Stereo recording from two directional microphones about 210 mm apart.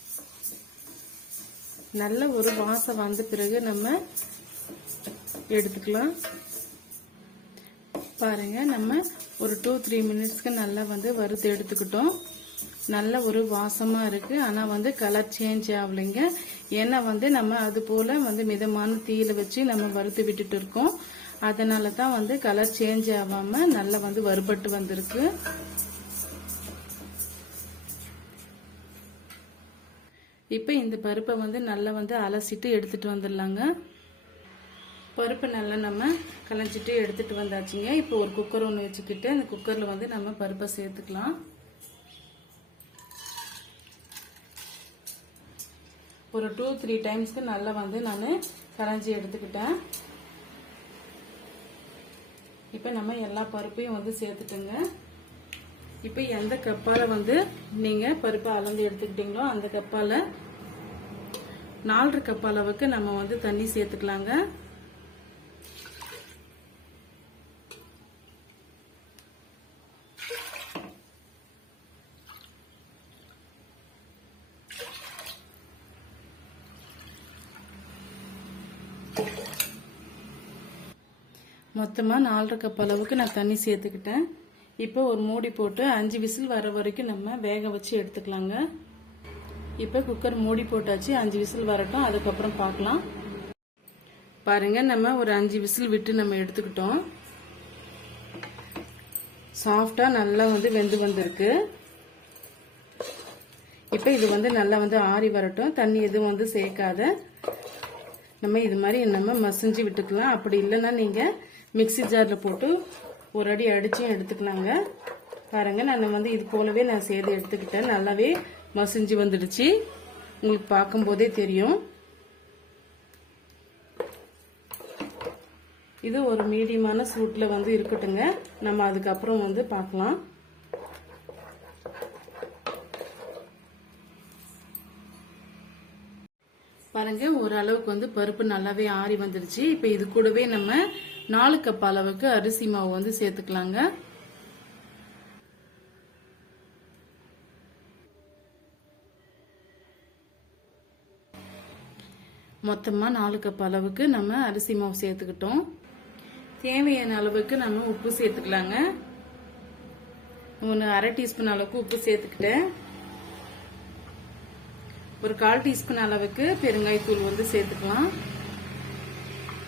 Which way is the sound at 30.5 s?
50° left (ahead or behind).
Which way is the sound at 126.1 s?
30° left (ahead or behind).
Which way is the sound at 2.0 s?
45° left (ahead or behind).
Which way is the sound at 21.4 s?
45° left (ahead or behind).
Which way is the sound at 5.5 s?
45° left (ahead or behind).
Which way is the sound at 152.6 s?
45° left (ahead or behind).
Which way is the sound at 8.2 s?
45° left (ahead or behind).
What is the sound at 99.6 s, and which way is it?
A woman's voice, 40° left (ahead or behind).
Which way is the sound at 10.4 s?
45° left (ahead or behind).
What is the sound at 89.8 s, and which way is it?
A woman's voice, 30° left (ahead or behind).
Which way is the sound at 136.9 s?
40° left (ahead or behind).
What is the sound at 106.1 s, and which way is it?
Speech, 40° left (ahead or behind).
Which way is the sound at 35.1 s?
35° left (ahead or behind).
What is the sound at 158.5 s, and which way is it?
A woman's voice, 45° left (ahead or behind).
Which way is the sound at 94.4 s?
45° left (ahead or behind).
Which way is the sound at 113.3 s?
35° left (ahead or behind).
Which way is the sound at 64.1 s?
50° left (ahead or behind).